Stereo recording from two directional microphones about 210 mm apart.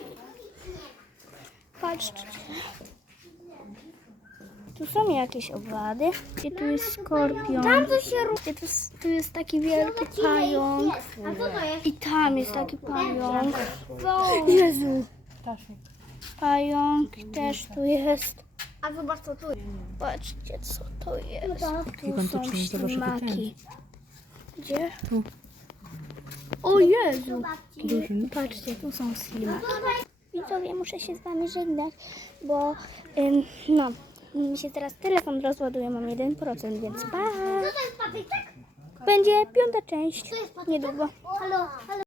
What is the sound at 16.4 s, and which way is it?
A child's voice, 5° right (ahead or behind).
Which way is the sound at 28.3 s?
Centre (ahead or behind).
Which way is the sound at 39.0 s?
10° right (ahead or behind).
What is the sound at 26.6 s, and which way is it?
Speech, 10° right (ahead or behind).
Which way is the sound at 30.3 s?
10° right (ahead or behind).